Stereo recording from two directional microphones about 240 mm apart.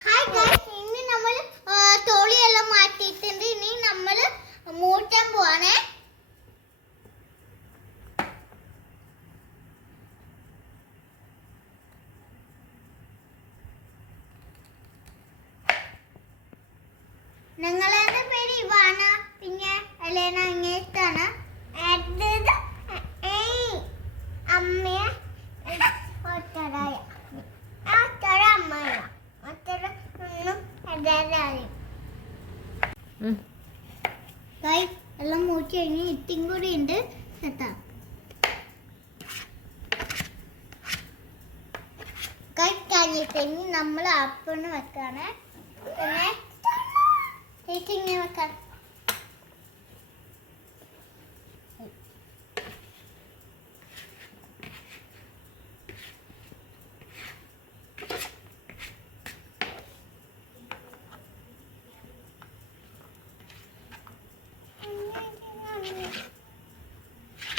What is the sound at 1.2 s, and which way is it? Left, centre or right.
Child singing, centre.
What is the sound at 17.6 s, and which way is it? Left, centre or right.
Child singing, right.